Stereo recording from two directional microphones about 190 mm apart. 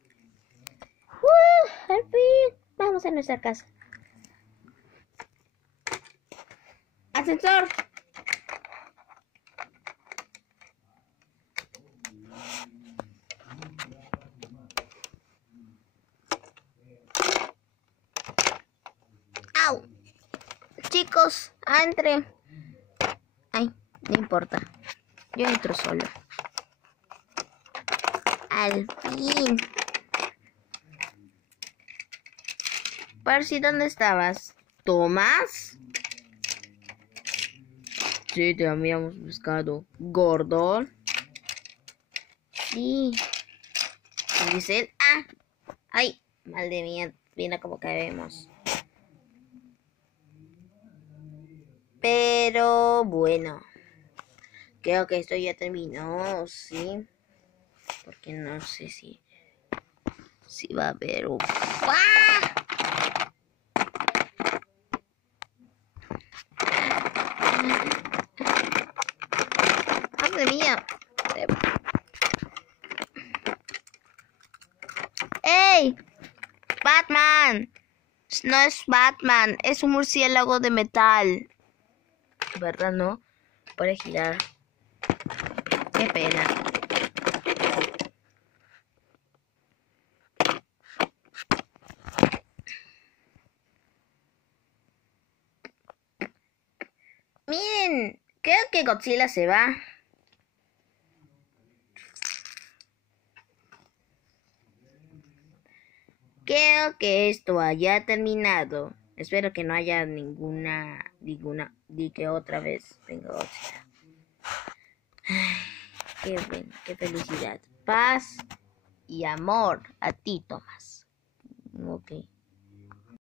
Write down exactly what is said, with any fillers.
Uh, al fin vamos a nuestra casa. Ascensor. Au. Chicos, entre. Ay, no importa. Yo entro solo. Al fin. Percy, ¿dónde estabas? ¿Tomás? Sí, te habíamos buscado. ¿Gordon? Sí. ¿Y dice él? Ah. Ay, madre mía. Mira cómo caemos. Pero bueno. Creo que esto ya terminó, sí. Porque no sé si... Si va a haber un... ¡Ah! ¡Madre mía! ¡Ey! ¡Batman! No es Batman, es un murciélago de metal. ¿Verdad, no? Puede girar. Qué pena. Miren, creo que Godzilla se va. Creo que esto haya terminado. Espero que no haya ninguna, ninguna, ni que otra vez venga Godzilla. Ay, qué bueno, qué felicidad. Paz y amor a ti, Tomás. Ok.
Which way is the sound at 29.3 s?
10° right (ahead or behind).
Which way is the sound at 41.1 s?
35° right (ahead or behind).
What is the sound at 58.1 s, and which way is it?
Speech, 20° left (ahead or behind).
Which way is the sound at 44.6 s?
Centre (ahead or behind).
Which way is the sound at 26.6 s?
15° right (ahead or behind).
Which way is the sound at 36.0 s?
35° right (ahead or behind).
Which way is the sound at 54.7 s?
5° left (ahead or behind).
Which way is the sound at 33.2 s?
10° left (ahead or behind).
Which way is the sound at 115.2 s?
5° left (ahead or behind).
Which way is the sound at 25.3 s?
10° right (ahead or behind).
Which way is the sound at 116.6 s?
15° left (ahead or behind).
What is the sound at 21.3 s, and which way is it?
Speech, 15° left (ahead or behind).